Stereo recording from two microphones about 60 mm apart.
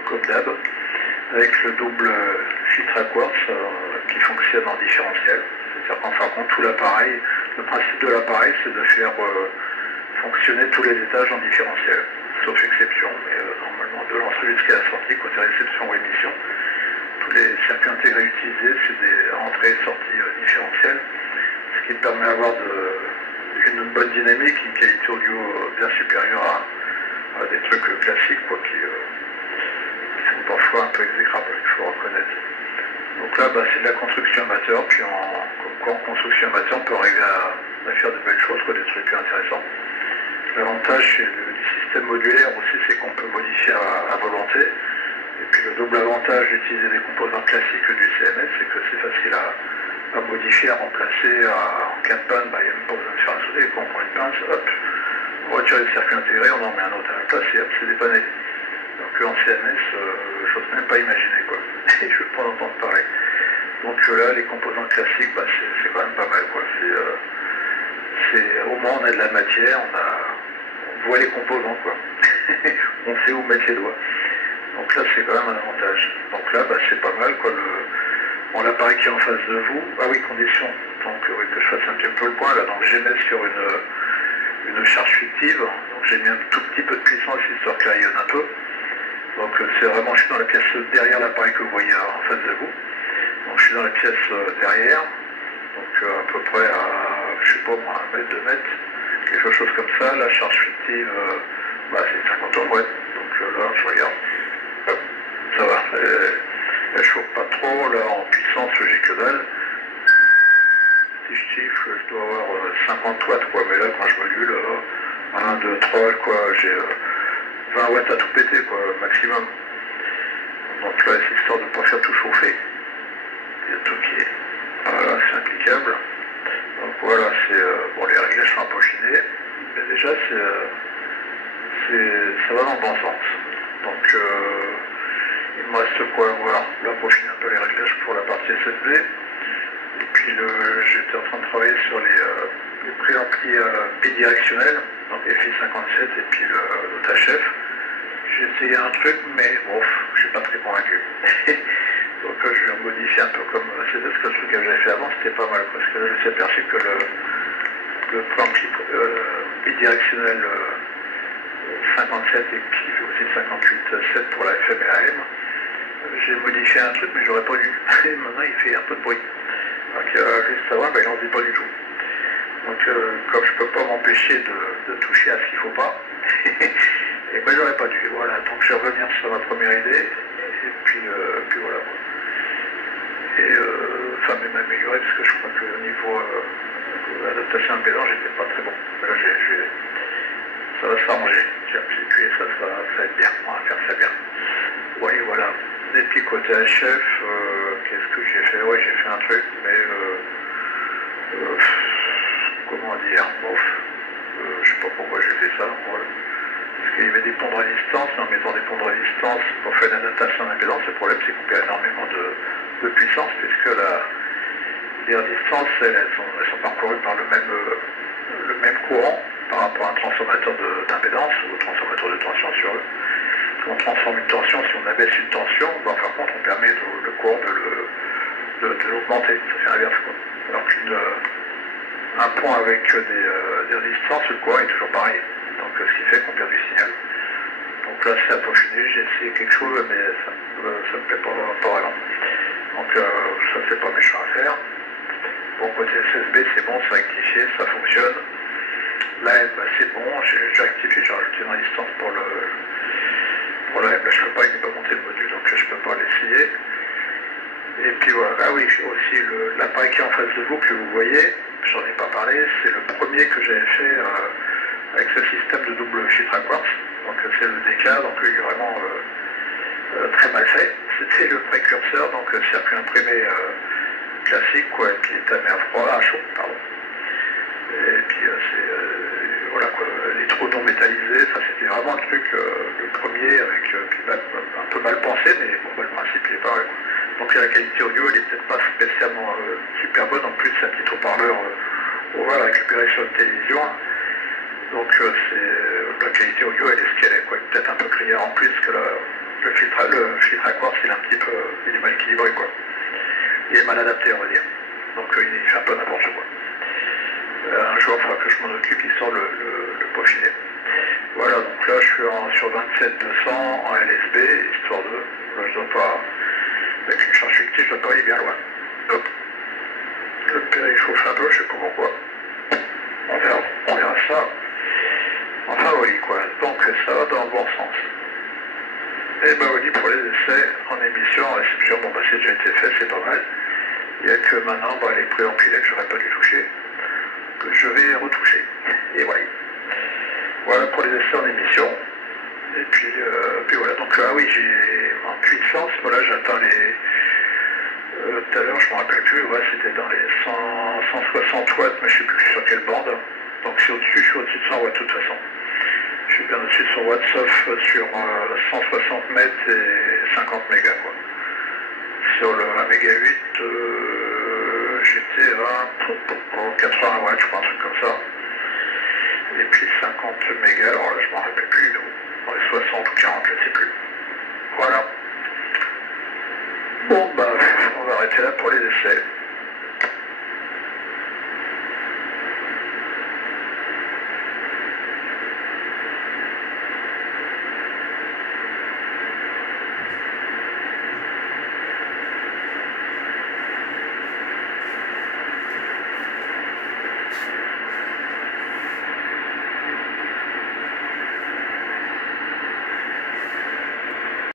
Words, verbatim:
comme d'hab, avec le double filtre à quartz euh, qui fonctionne en différentiel. C'est-à-dire qu'en fin de compte, tout l'appareil, le principe de l'appareil, c'est de faire euh, fonctionner tous les étages en différentiel, sauf exception, mais euh, normalement de l'entrée jusqu'à la sortie, côté réception ou émission, tous les circuits intégrés utilisés, c'est des entrées et sorties euh, différentielles, ce qui permet d'avoir une bonne dynamique, une qualité audio euh, bien supérieure à, à des trucs euh, classiques, quoi, qui, euh, qui sont parfois un peu exécrables, il faut reconnaître. Donc là, bah, c'est de la construction amateur, puis en, en construction amateur, on peut arriver à, à faire de belles choses, quoi, des trucs intéressants. L'avantage du système modulaire aussi, c'est qu'on peut modifier à, à volonté. Et puis le double avantage d'utiliser des composants classiques du C M S, c'est que c'est facile à, à modifier, à remplacer. À, en cas de panne, bah, il n'y a même pas besoin de faire un soudé. Quand on prend une pince, hop, on retire le circuit intégré, on en met un autre à la place et hop, c'est dépanné. Donc en C M S, euh, je n'ose même pas imaginer, quoi. Et je ne veux pas en entendre parler. Donc là, les composants classiques, bah, c'est quand même pas mal, quoi. C'est, euh, au moins on a de la matière, on, a, on voit les composants, quoi. On sait où mettre les doigts. Donc là, c'est quand même un avantage. Donc là, bah, c'est pas mal, quoi. Le, bon, l'appareil qui est en face de vous, ah oui, condition. Donc oui, que je fasse un petit peu le point là. Donc j'émets sur une, une charge fictive. Donc j'ai mis un tout petit peu de puissance histoire que rayonne un peu. Donc c'est vraiment, je suis dans la pièce derrière l'appareil que vous voyez en face de vous. Donc je suis dans la pièce derrière, donc à peu près à, je sais pas moi, un mètre, deux mètres, quelque chose comme ça. La charge fictive, euh, bah, c'est cinquante ohms, donc euh, là je regarde, hop, ça va, elle, elle chauffe pas trop, là en puissance j'ai que dalle. Si je chiffre, je dois avoir euh, cinquante watts, quoi, mais là quand je module, euh, un, deux, trois, quoi, j'ai euh, vingt watts à tout péter, quoi, maximum. Donc là c'est histoire de ne pas faire tout chauffer. Il y a tout qui est, voilà, c'est applicable. Donc voilà, c'est, euh, bon, les réglages sont empochinés, mais déjà c'est, euh, ça va dans le bon sens. Donc euh, il me reste quoi à voir. Là, peaufiner un peu les réglages pour la partie S S B. Et puis j'étais en train de travailler sur les, euh, les préamplis euh, bidirectionnels, donc F I cinquante-sept et puis le, le T H F. J'ai essayé un truc, mais bon, je suis pas très convaincu. Donc là, je vais modifier un peu comme c'était ce que le truc que j'avais fait avant, c'était pas mal, parce que là, je me suis aperçu que le, le préampli euh, bidirectionnel euh, cinquante-sept et puis aussi le cinquante-huit sept pour la F M et A M, j'ai modifié un truc, mais j'aurais pas dû. Et maintenant, il fait un peu de bruit. Donc, euh, juste savoir, ben, il n'en dit pas du tout. Donc, euh, comme je peux pas m'empêcher de, de toucher à ce qu'il faut pas, et ben, j'aurais pas dû. Voilà, donc je vais revenir sur ma première idée, et puis, euh, puis voilà. Et euh, enfin même améliorer parce que je crois que au niveau euh, adaptation impédance j'étais pas très bon. Mais là j'ai, j'ai, ça va s'arranger. J'ai appuyé ça, ça, ça va être bien. On va faire ça bien. Oui voilà. Et puis côté H F, euh, qu'est-ce que j'ai fait? Oui j'ai fait un truc, mais euh, euh, comment dire, bof. Euh, je sais pas pourquoi j'ai fait ça. Voilà. Il met des ponts de résistance, et en mettant des ponts de résistance pour faire l'adaptation à l'impédance, le problème c'est qu'on perd énormément de, de puissance, puisque la, les résistances elles, elles, sont, elles sont parcourues par le même, le même courant par rapport à un transformateur d'impédance ou transformateur de tension sur eux. On transforme une tension, si on abaisse une tension, ben, par contre on permet de, le courant de l'augmenter, ça c'est l'inverse. Alors qu'un pont avec des, euh, des résistances, le courant est toujours pareil. Donc ce qui fait qu'on perd du signal. Donc là c'est à peaufiner, j'ai essayé quelque chose mais ça ne me plaît pas, pas vraiment. Donc euh, ça c'est pas méchant à faire. Bon côté S S B c'est bon, c'est rectifié, ça fonctionne. La M bah, c'est bon, j'ai rectifié, j'ai rajouté une résistance pour le pour la M, là je ne peux pas, il n'est pas monté le module, donc je ne peux pas l'essayer. Et puis voilà, ah oui, aussi l'appareil qui est en face de vous que vous voyez, j'en ai pas parlé, c'est le premier que j'avais fait euh, avec ce système de double filtre à quartz. Donc c'est le D K, donc il est vraiment euh, euh, très mal fait. C'était le précurseur, donc c'est un imprimé euh, classique, quoi, qui est à mer froid, à chaud, pardon. Et puis euh, c'est euh, voilà quoi, les trous non métallisés, ça c'était vraiment le truc, euh, le premier avec euh, puis, bah, un peu mal pensé, mais bon, bah, le principe il est pareil. Quoi. Donc la qualité audio elle est peut-être pas spécialement euh, super bonne, en plus c'est un petit haut-parleur euh, on va récupérer sur la télévision. Donc euh, c'est la qualité audio elle est ce qu'elle est, quoi. Peut-être un peu criard en plus que la, le filtre à, le filtre à quartz il est un petit peu il est mal équilibré quoi. Il est mal adapté on va dire. Donc euh, il fait un peu n'importe quoi. Euh, un jour il faudra que je m'en occupe histoire de le, le, le peaufiner. Voilà, donc là je suis en, sur vingt-sept deux cents en L S B, histoire de. Là je dois pas. Avec une charge fictive, je dois pas aller bien loin. Hop. Le péril chauffe un peu, je sais pas pourquoi. On verra, on verra ça. Enfin oui quoi, donc ça va dans le bon sens. Et ben oui, pour les essais en émission, en réception, bon bah c'est déjà été fait, c'est pas mal. Il n'y a que maintenant bah, les préampulés que j'aurais pas dû toucher, que je vais retoucher. Et voilà. Voilà pour les essais en émission. Et puis, euh, puis voilà, donc ah oui, j'ai en puissance, voilà, j'atteins les. Euh, tout à l'heure, je ne me rappelle plus, ouais, c'était dans les cent, cent soixante watts, mais je ne sais plus sur quelle bande. Donc c'est au-dessus, je suis au-dessus de cent watts de toute façon. Je suis bien au-dessus de cent watts, sauf sur euh, cent soixante mètres et cinquante mégas, quoi. Sur le un méga huit, euh, j'étais à quatre-vingts watts, je crois, un truc comme ça. Et puis cinquante mégas, alors là, je ne m'en rappelle plus, donc, dans les soixante ou quarante, je ne sais plus. Voilà. Bon, bah, on va arrêter là pour les essais.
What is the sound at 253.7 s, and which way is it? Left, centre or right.
Speech, left.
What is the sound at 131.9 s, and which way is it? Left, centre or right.
Radio, left.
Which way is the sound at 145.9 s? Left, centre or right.
Left.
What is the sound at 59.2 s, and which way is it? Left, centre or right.
Speech, left.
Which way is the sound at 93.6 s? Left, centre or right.
Left.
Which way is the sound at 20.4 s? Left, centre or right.
Left.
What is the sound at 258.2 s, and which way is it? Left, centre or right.
Speech, left.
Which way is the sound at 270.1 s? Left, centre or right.
Left.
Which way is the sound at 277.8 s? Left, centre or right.
Left.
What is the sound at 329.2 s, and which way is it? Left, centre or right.
Speech, left.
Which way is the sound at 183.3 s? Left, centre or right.
Left.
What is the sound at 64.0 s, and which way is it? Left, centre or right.
Speech, left.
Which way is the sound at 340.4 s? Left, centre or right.
Left.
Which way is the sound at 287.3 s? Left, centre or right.
Left.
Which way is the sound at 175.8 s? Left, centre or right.
Left.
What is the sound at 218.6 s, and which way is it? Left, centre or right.
Speech, left.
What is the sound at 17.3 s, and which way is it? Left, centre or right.
Speech, left.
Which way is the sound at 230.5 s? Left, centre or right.
Left.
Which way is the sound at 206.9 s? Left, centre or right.
Left.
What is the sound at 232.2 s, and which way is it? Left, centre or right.
Speech, left.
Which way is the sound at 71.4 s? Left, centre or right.
Left.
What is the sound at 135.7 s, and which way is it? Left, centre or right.
Radio, left.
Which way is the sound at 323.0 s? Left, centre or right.
Left.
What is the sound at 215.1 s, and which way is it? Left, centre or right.
Speech, left.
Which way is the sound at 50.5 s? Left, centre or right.
Left.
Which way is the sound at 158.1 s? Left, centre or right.
Left.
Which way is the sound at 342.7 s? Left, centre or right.
Left.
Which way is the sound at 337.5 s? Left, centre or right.
Left.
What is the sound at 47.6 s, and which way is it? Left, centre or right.
Radio, left.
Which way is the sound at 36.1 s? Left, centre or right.
Left.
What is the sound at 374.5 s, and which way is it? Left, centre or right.
Radio, left.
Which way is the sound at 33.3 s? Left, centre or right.
Left.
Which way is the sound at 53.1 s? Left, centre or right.
Left.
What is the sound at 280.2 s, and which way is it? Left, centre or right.
Speech, left.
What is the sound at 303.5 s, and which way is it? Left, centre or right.
Speech, left.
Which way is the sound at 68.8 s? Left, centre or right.
Left.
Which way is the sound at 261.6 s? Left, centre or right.
Left.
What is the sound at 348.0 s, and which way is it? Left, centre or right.
Speech, left.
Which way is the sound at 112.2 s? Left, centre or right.
Left.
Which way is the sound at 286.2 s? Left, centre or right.
Left.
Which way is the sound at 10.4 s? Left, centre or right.
Left.